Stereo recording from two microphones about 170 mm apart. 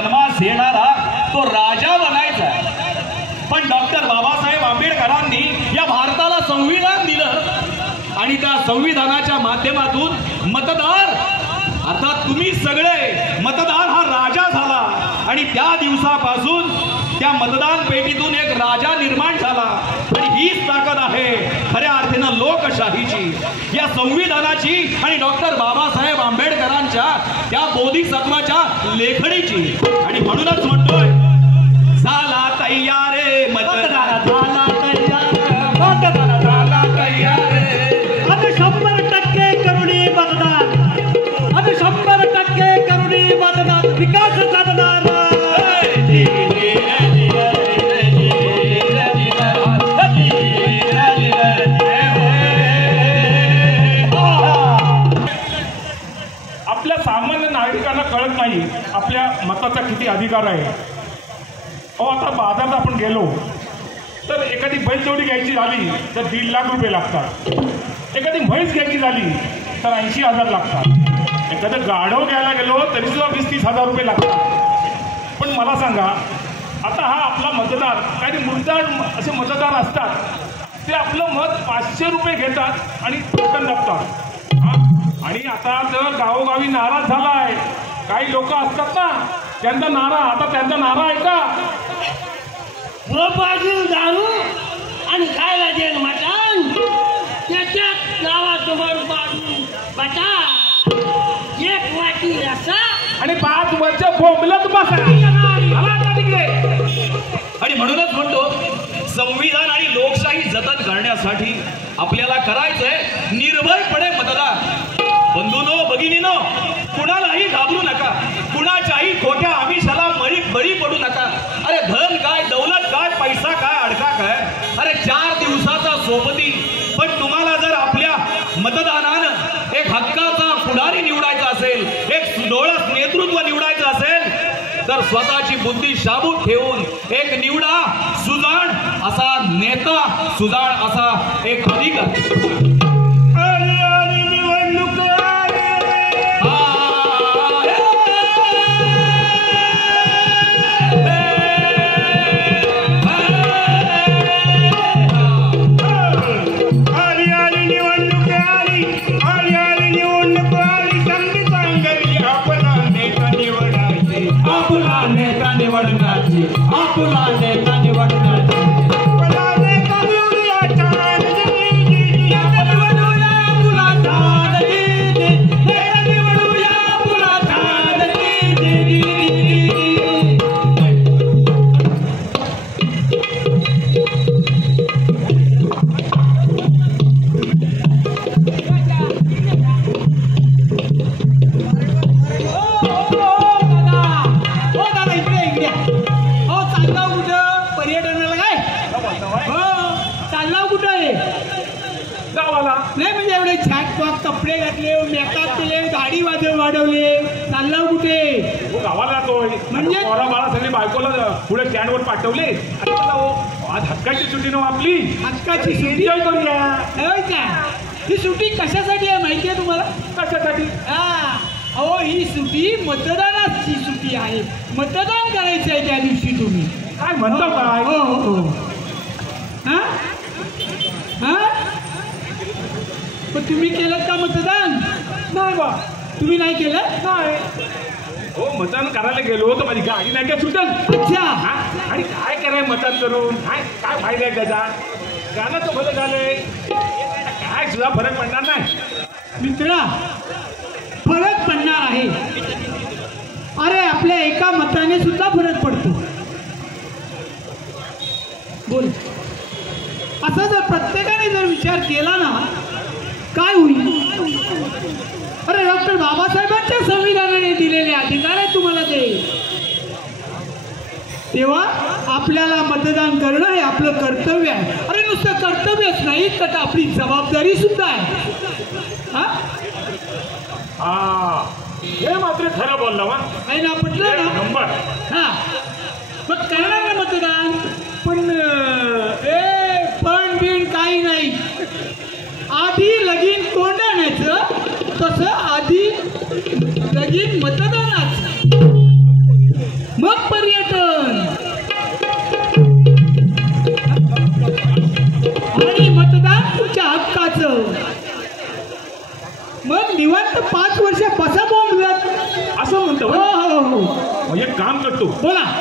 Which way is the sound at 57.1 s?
40° right (ahead or behind).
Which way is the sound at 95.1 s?
45° right (ahead or behind).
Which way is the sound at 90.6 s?
40° right (ahead or behind).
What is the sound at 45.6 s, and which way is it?
Music, 55° right (ahead or behind).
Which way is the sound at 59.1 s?
40° right (ahead or behind).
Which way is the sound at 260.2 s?
40° right (ahead or behind).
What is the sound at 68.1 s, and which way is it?
A man's voice, 40° right (ahead or behind).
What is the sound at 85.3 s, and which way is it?
Speech, 45° right (ahead or behind).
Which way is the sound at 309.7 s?
40° right (ahead or behind).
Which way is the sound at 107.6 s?
40° right (ahead or behind).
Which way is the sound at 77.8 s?
45° right (ahead or behind).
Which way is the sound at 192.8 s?
40° right (ahead or behind).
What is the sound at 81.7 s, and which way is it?
Speech, 45° right (ahead or behind).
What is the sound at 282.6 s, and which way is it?
A man's voice, 40° right (ahead or behind).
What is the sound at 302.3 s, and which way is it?
Music, 40° right (ahead or behind).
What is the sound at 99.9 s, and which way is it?
Music, 45° right (ahead or behind).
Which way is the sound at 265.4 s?
45° right (ahead or behind).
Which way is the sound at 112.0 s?
45° right (ahead or behind).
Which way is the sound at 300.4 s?
40° right (ahead or behind).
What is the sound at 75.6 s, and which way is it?
Speech, 45° right (ahead or behind).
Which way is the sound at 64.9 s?
45° right (ahead or behind).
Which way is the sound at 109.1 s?
45° right (ahead or behind).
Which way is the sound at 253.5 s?
45° right (ahead or behind).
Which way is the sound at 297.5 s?
40° right (ahead or behind).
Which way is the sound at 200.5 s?
45° right (ahead or behind).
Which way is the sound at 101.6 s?
45° right (ahead or behind).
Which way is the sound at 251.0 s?
45° right (ahead or behind).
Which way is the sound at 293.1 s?
40° right (ahead or behind).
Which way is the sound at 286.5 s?
45° right (ahead or behind).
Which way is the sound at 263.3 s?
45° right (ahead or behind).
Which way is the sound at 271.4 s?
45° right (ahead or behind).